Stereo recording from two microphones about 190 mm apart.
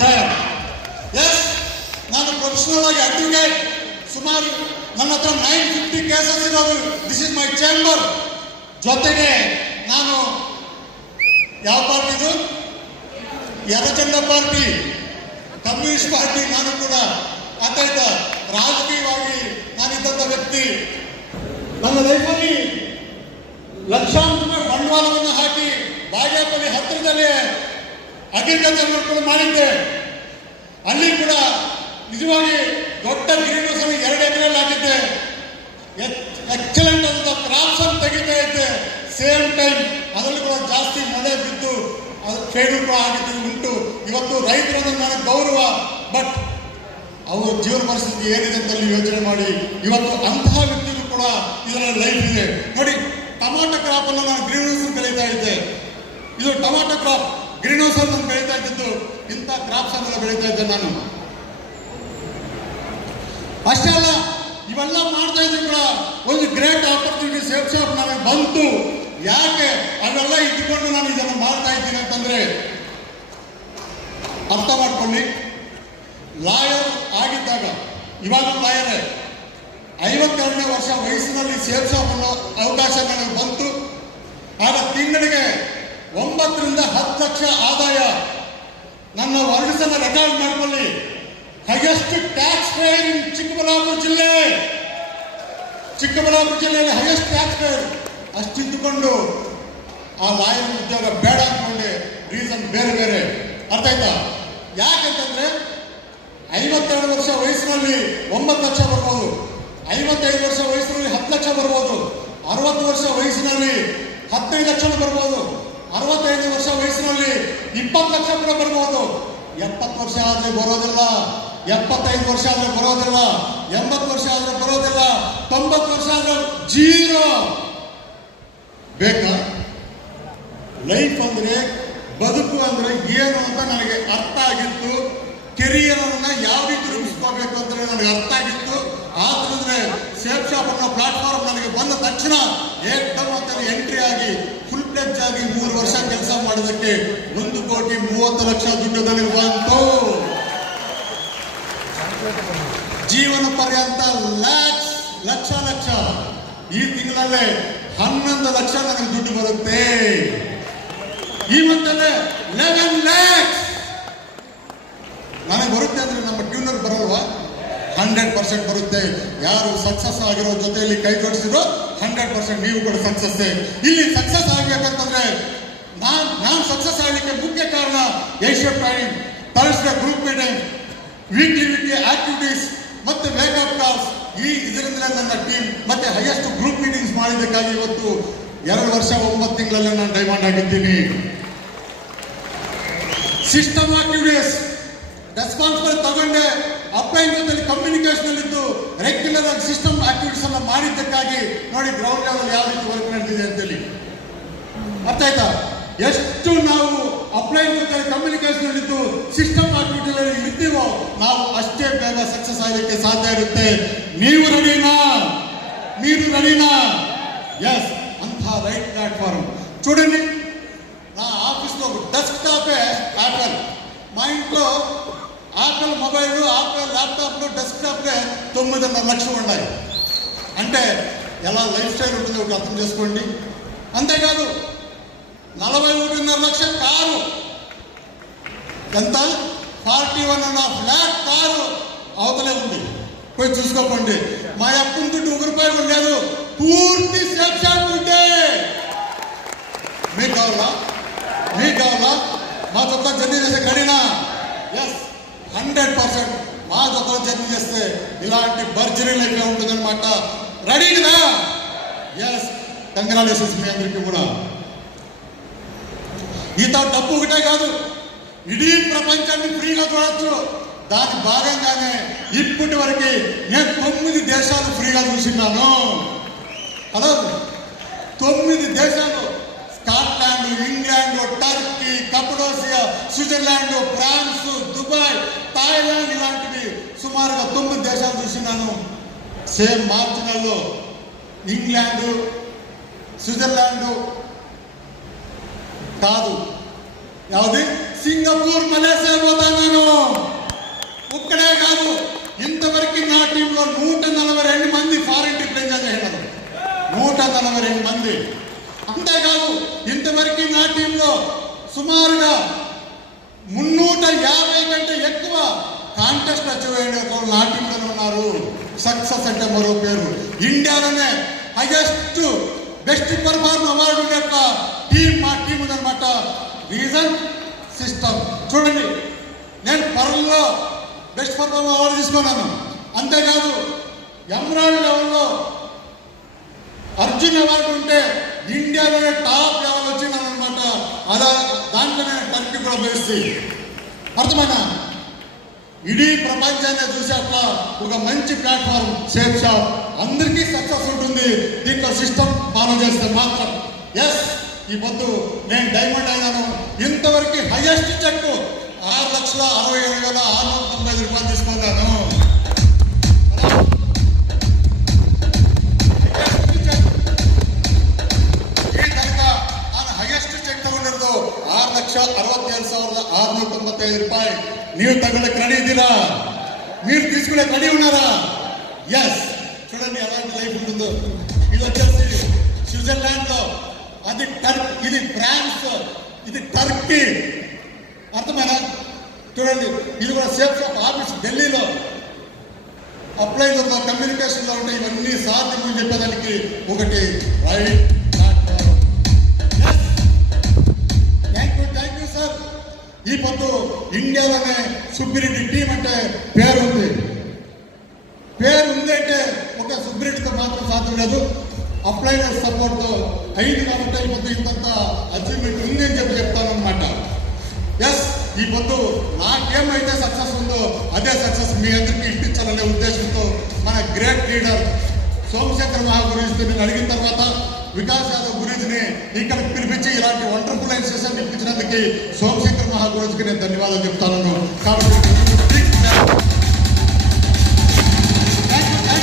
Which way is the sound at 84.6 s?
60° right (ahead or behind).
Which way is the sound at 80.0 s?
55° right (ahead or behind).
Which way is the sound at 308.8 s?
65° right (ahead or behind).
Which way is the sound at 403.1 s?
65° right (ahead or behind).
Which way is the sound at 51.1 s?
55° right (ahead or behind).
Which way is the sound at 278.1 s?
60° right (ahead or behind).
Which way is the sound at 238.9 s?
65° right (ahead or behind).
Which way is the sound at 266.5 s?
65° right (ahead or behind).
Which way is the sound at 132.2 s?
60° right (ahead or behind).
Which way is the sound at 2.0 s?
30° right (ahead or behind).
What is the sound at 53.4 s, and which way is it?
A man's voice, 65° right (ahead or behind).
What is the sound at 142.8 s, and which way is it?
A man's voice, 65° right (ahead or behind).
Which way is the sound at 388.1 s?
65° right (ahead or behind).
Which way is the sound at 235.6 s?
65° right (ahead or behind).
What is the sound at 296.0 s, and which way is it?
A man's voice, 60° right (ahead or behind).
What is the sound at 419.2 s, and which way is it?
A man's voice, 60° right (ahead or behind).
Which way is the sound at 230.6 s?
65° right (ahead or behind).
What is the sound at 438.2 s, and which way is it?
Vehicle, 65° right (ahead or behind).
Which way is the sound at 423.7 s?
60° right (ahead or behind).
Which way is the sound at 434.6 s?
60° right (ahead or behind).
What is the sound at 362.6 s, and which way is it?
Music, 65° right (ahead or behind).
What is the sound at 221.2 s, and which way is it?
Music, 65° right (ahead or behind).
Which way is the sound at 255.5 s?
60° right (ahead or behind).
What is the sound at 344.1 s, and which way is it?
A man's voice, 55° right (ahead or behind).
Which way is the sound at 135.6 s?
65° right (ahead or behind).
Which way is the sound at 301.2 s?
65° right (ahead or behind).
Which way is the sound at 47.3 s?
50° right (ahead or behind).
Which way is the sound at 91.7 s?
55° right (ahead or behind).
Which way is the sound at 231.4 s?
65° right (ahead or behind).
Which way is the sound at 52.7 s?
60° right (ahead or behind).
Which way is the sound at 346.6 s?
60° right (ahead or behind).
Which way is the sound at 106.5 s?
55° right (ahead or behind).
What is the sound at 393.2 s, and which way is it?
A man's voice, 65° right (ahead or behind).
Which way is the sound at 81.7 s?
55° right (ahead or behind).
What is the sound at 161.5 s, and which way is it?
A man's voice, 60° right (ahead or behind).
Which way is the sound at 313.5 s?
65° right (ahead or behind).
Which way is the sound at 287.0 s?
60° right (ahead or behind).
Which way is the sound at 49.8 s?
50° right (ahead or behind).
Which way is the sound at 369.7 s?
65° right (ahead or behind).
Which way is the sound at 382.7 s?
65° right (ahead or behind).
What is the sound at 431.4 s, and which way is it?
A man's voice, 60° right (ahead or behind).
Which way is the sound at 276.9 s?
60° right (ahead or behind).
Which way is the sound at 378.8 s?
60° right (ahead or behind).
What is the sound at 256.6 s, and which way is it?
A man's voice, 65° right (ahead or behind).